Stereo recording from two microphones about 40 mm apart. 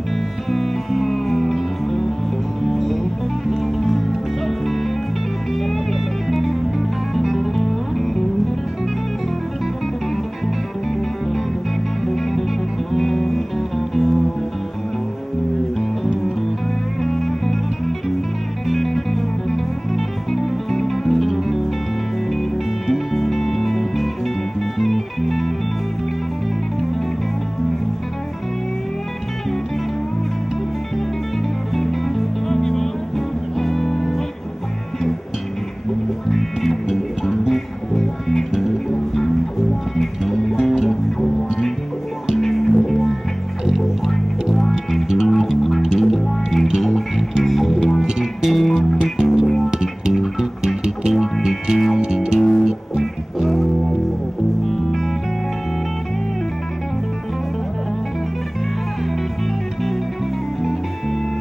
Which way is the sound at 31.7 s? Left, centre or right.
Centre.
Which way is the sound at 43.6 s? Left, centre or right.
Centre.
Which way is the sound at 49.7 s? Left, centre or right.
Centre.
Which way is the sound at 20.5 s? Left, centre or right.
Centre.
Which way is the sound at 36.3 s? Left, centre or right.
Centre.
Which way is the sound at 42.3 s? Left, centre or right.
Centre.